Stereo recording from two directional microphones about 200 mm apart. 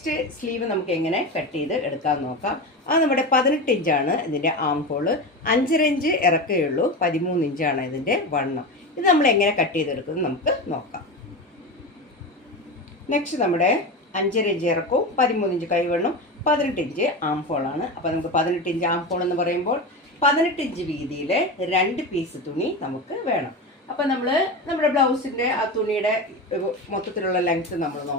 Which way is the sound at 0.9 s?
30° left (ahead or behind).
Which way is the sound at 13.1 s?
40° left (ahead or behind).